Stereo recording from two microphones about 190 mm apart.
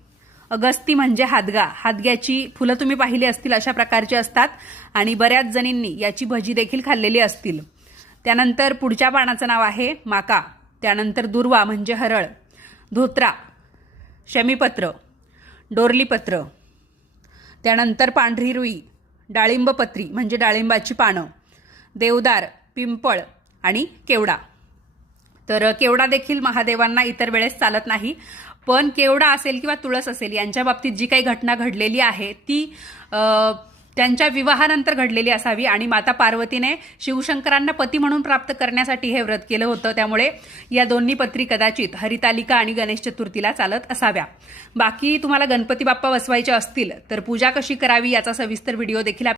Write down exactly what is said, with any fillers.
अगस्ती म्हणजे हादगा. हादग्याची फुलं तुम्ही पाहिली असतील, अशा प्रकारची असतात आणि बऱ्याच जणींनी याची भजी देखील खाल्लेली असतील. त्यानंतर पुढच्या पानाचं नाव आहे माका. त्यानंतर दुर्वा म्हणजे हरळ, धोत्रा, शमीपत्र, डोरलीपत्र. त्यानंतर पांढरी रुई, डाळिंबपत्री म्हणजे डाळिंबाची पानं, देवदार, पिंपळ आणि केवडा. तर केवडा देखील महादेवांना इतर वेळेस चालत नाही, पण केवडा असेल किंवा तुळस असेल यांच्या बाबतीत जी काही घटना घडलेली आहे ती त्यांच्या विवाहानंतर घडलेली असावी आणि माता पार्वतीने शिवशंकरांना पती म्हणून प्राप्त करण्यासाठी हे व्रत केलं होतं. त्यामुळे या दोन्ही पत्री कदाचित हरितालिका आणि गणेश चतुर्थीला चालत असाव्या. बाकी तुम्हाला गणपती बाप्पा बसवायचे असतील तर पूजा कशी करावी याचा सविस्तर व्हिडिओ देखील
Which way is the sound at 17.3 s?
20° right (ahead or behind).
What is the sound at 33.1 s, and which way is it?
A woman's voice, 5° right (ahead or behind).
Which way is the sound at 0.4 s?
10° right (ahead or behind).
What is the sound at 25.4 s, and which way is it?
A woman's voice, 10° right (ahead or behind).